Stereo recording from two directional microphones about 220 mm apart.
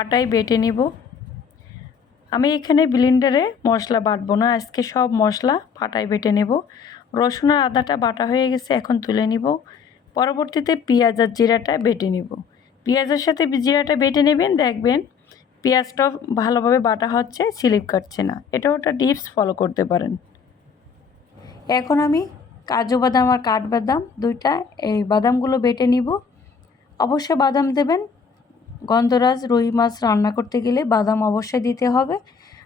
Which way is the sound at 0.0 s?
15° left (ahead or behind).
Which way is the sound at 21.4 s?
20° left (ahead or behind).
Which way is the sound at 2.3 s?
20° left (ahead or behind).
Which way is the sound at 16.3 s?
15° left (ahead or behind).